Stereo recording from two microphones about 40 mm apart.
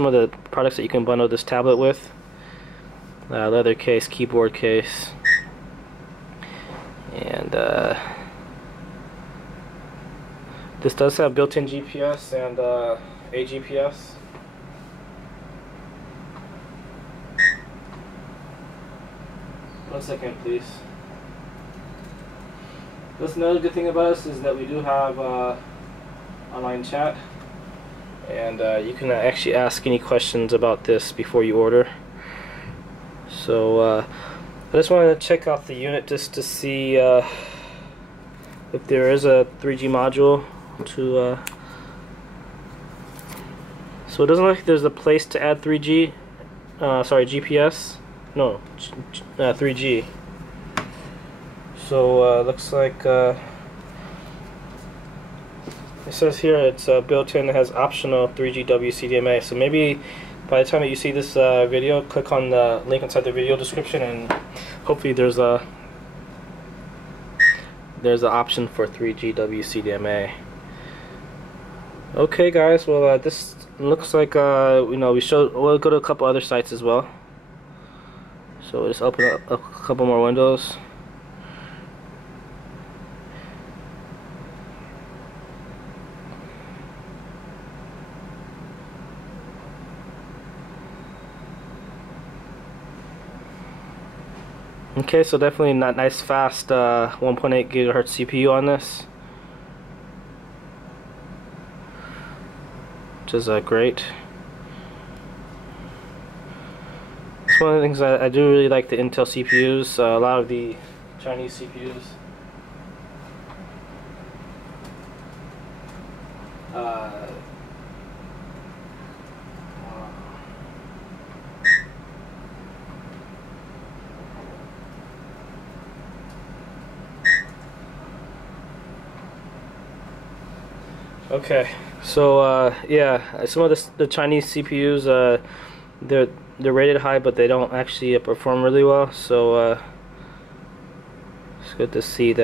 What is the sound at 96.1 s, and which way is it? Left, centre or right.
Speech, right.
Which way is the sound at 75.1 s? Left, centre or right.
Centre.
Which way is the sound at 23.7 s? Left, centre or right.
Centre.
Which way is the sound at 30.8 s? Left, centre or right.
Centre.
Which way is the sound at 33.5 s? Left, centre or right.
Centre.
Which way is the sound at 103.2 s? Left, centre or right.
Right.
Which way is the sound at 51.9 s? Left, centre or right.
Centre.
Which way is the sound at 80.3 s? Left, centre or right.
Right.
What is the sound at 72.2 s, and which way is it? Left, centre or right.
Speech, right.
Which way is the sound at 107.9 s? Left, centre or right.
Right.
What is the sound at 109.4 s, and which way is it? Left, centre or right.
Speech, right.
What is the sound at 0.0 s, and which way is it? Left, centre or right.
Speech, centre.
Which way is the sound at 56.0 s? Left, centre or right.
Centre.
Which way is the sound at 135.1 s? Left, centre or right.
Centre.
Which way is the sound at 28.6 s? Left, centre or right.
Centre.